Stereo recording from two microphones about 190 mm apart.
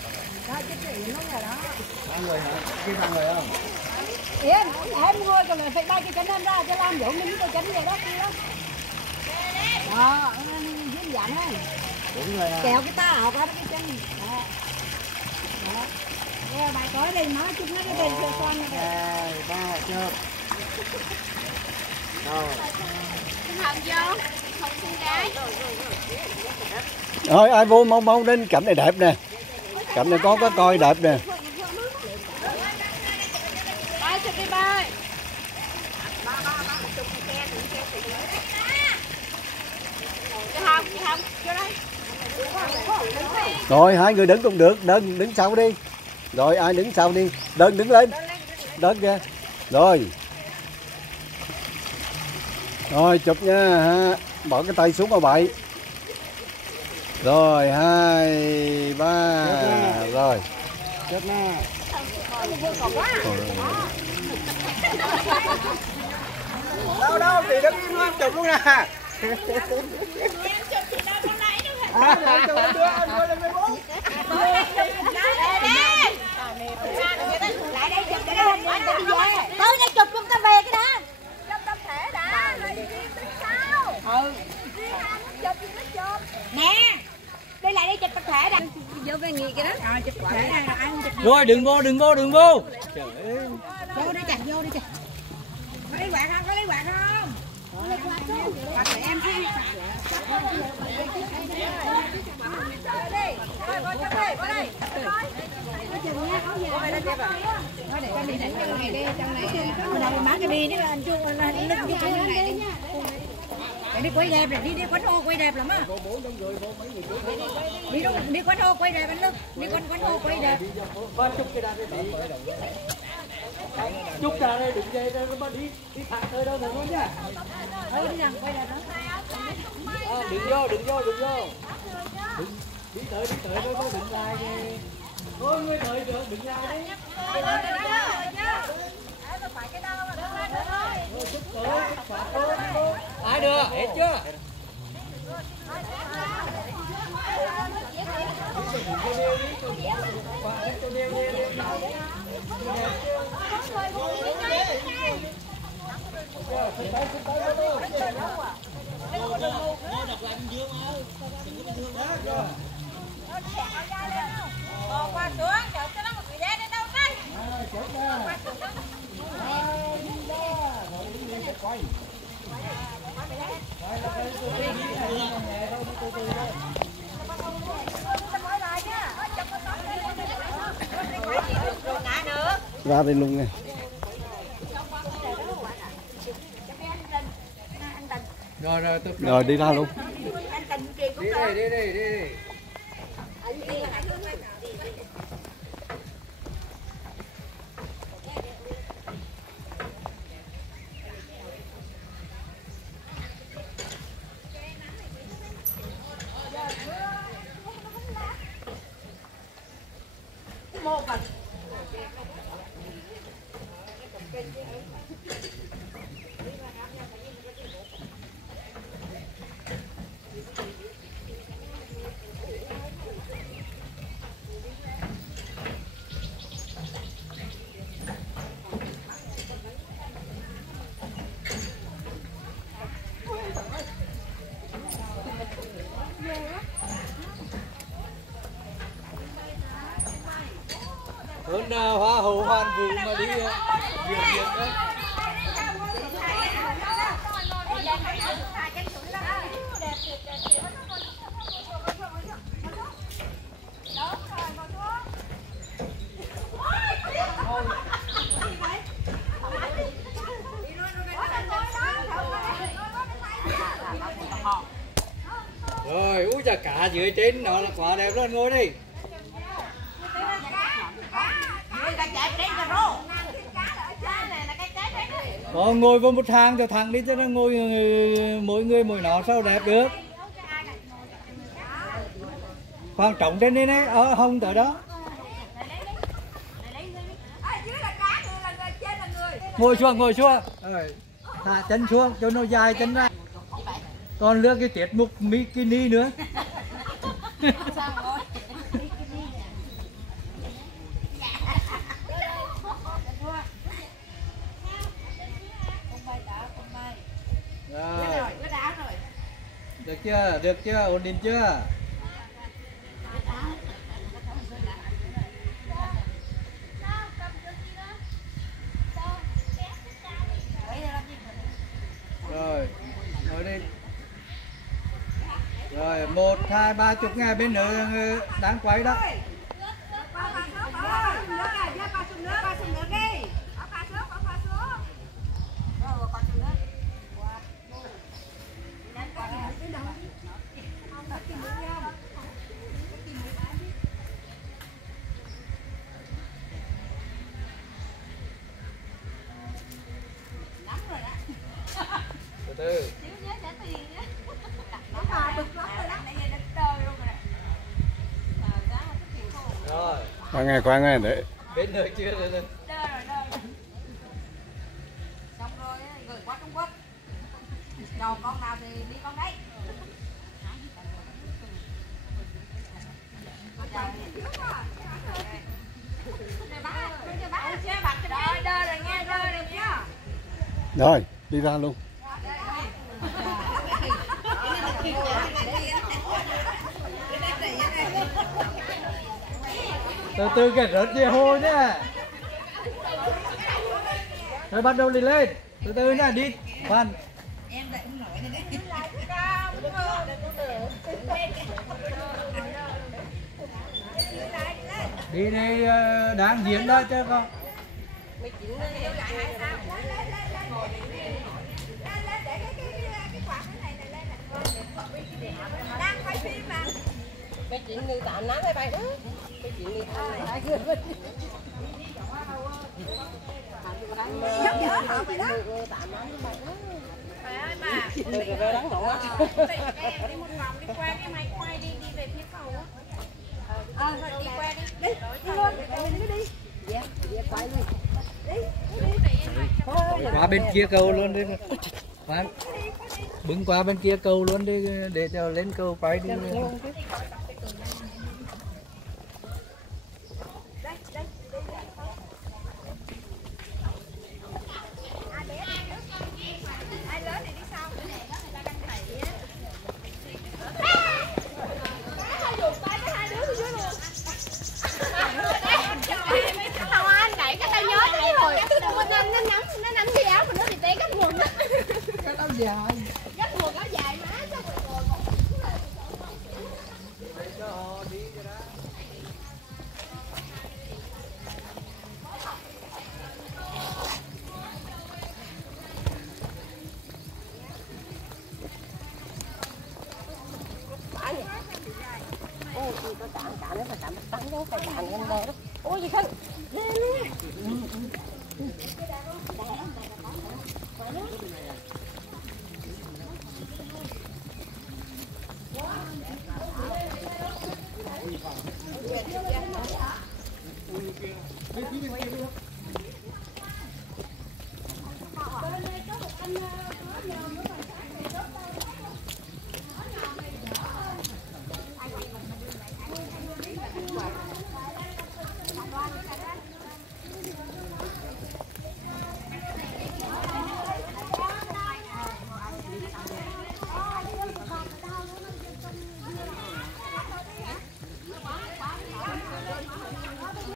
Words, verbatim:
Thôi chứ chị nó rồi đó. Ăn rồi hả? Kia ăn rồi không? Em, em ngồi còn phải bay cái chánh ra cho làm dỗ mình cái chánh vậy đó kia đó. Đó, dính dặn á. Đúng rồi à. Kéo cái ta ảo qua đó cái chân. Đó. Đó. Nghe bài tối đi nói chút nó cái bên cho con này. Hai, ba, chụp. Rồi. Xin Hồng vô. Hồng xin gái. Thôi ai vô mau mau đến cảnh này đẹp nè. Cảnh này có có coi đẹp nè. Ba chụp đi ba. Ba ba ba chụp cái xe thì xe thì. Chị Hồng, chị Hồng, vô đây. Rồi hai người đứng cũng được, đơn đứng sau đi. Rồi ai đứng sau đi, đơn đứng lên. Đơn kìa. Rồi. Rồi chụp nha ha. Bỏ cái tay xuống mà bậy. Rồi hai ba rồi. Chụp nè. Đâu đâu chị đứng im luôn chụp luôn nè. À, để cho đưa anh qua lên Facebook. Lại đây chụp cái đó anh ta đi về. Tới đây chụp chúng ta về cái đó. Trong tập thể đã. Sao? Ừ. Chụp gì nó chụp. Nè. Đi lại đây chụp tập thể đã. Vô về nghỉ kìa đó. Rồi chụp tập thể đây rồi anh chụp. Rồi đừng vô, đừng vô, đừng vô. Trời ơi. Vô đi chặt, vô đi chặt. Có lấy quạt không? Có lấy quạt không? Quạt để em thấy. Má cái đi đó anh Trung anh lưng cái cái này đi. Để đi quay đẹp này, đi đi quánh ô quay đẹp lắm á. Đi đi quánh ô quay đẹp anh Lưng, đi quánh quánh ô quay đẹp. Ba chục cái đàn đi. Chúc ra đây đừng dây đây nó đi đi thẳng tới đâu nữa nha. Thôi đi rằng quay đẹp đó. À, đừng vô, đừng vô, đừng vô. Đừng, đi tới, đi tới nó đừng lại đi. Thôi ngươi đợi được, đừng lại đi. Ai đưa, hết chưa? Qua xuống, chở cho nó một cái ghế đến đâu đây? Qua xuống đó. Ra đây luôn nè. Rồi rồi tôi rồi đi ra luôn. Đi đây đi đây đi. Một à. Hôm nào hoa hậu hoàn vũ mà đi việc việc đó. Rồi, úi chà cả dưới trên nó là quá đẹp luôn, ngồi đi. Ờ, ngồi vào một hàng cho thằng đi cho nó ngồi mỗi người mỗi nó sao đẹp được. Quan trọng trên đây nè, ở hông tới đó. Ngồi xuống, ngồi xuống. Rồi, thả chân xuống cho nó dài chân ra. Còn lướt cái tiết mục bikini nữa. Rồi. Được chưa? Được chưa? Ổn định chưa? Rồi, ngồi đi. Rồi, một, hai, ba chục ngày bên nữa đang quay đó. Từ từ. Rồi. Qua ngày qua ngày đấy. Bên nữa chưa rồi. Rồi rồi. Xong rồi gửi qua Trung Quốc. Đầu con nào thì đi con đấy. Rồi, đi ra luôn. Từ từ cái rớt về hồ nhá. Rồi bắt đầu đi lên. Từ từ nha, đi. Văn. Em lại không nổi này đấy. Đi đây đáng diễn đó chứ con. Đang quay phim mà. Mấy chuyện người tạm nắng hay bay đó. Mấy chuyện người tạm hai người bên. Giống dở họ vậy đó. Người tạm nắng bay đó. Trời ơi mà. Người về đáng ngộ á. Đi một vòng đi qua cái máy quay đi đi về phía cầu á. Ờ đi qua đi. Đi. Đi luôn. Đi đi. Dạ, đi quay luôn. Đi. Đi. Qua bên kia cầu luôn đi. Khoan. Bưng qua bên kia cầu luôn đi để cho lên cầu quay đi. Dài. Gấp quần áo dài má sao rồi rồi. Để cho họ đi cho đó. Ôi chị có cạn cạn nó phải cạn tắn nó phải cạn lên đây đó. Ôi gì khinh.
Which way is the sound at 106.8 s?
15° right (ahead or behind).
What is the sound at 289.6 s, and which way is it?
Speech, 25° left (ahead or behind).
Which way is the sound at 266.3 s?
40° right (ahead or behind).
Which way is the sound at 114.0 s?
55° right (ahead or behind).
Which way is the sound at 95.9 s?
50° right (ahead or behind).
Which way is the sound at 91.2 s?
35° left (ahead or behind).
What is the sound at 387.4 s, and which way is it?
Music, 45° right (ahead or behind).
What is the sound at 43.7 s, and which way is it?
Speech, 10° left (ahead or behind).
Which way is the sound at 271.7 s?
10° left (ahead or behind).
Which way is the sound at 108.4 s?
40° right (ahead or behind).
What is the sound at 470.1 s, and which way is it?
Children playing, 55° right (ahead or behind).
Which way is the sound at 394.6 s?
25° left (ahead or behind).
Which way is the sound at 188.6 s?
60° right (ahead or behind).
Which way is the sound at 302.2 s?
15° right (ahead or behind).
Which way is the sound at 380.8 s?
15° left (ahead or behind).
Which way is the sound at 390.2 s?
25° left (ahead or behind).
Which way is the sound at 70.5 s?
40° right (ahead or behind).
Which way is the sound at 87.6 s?
30° right (ahead or behind).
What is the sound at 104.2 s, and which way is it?
Speech, 5° right (ahead or behind).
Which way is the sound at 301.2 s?
15° right (ahead or behind).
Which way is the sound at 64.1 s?
45° left (ahead or behind).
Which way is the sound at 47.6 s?
10° left (ahead or behind).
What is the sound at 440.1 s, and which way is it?
Speech, 65° left (ahead or behind).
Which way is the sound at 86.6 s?
30° right (ahead or behind).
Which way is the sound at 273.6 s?
10° left (ahead or behind).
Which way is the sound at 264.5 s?
5° right (ahead or behind).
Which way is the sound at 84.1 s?
30° right (ahead or behind).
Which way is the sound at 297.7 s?
20° right (ahead or behind).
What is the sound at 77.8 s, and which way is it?
Chatter, 15° right (ahead or behind).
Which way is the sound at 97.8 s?
45° right (ahead or behind).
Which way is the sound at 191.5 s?
60° right (ahead or behind).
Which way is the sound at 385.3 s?
40° right (ahead or behind).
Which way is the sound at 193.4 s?
25° right (ahead or behind).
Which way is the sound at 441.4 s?
25° left (ahead or behind).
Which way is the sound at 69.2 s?
20° right (ahead or behind).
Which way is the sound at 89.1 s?
50° right (ahead or behind).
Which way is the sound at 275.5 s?
35° right (ahead or behind).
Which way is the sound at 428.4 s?
35° left (ahead or behind).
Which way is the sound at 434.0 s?
10° left (ahead or behind).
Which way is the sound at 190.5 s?
10° right (ahead or behind).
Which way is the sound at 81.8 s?
10° right (ahead or behind).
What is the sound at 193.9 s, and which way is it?
Speech, 40° right (ahead or behind).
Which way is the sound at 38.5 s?
45° left (ahead or behind).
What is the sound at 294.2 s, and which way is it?
Speech, 65° left (ahead or behind).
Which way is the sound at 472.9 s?
30° right (ahead or behind).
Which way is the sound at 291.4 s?
60° left (ahead or behind).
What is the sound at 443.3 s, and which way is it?
Speech, 25° left (ahead or behind).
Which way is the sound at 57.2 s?
15° left (ahead or behind).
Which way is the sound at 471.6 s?
45° right (ahead or behind).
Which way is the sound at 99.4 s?
35° right (ahead or behind).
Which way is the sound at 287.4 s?
15° left (ahead or behind).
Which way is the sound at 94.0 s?
50° right (ahead or behind).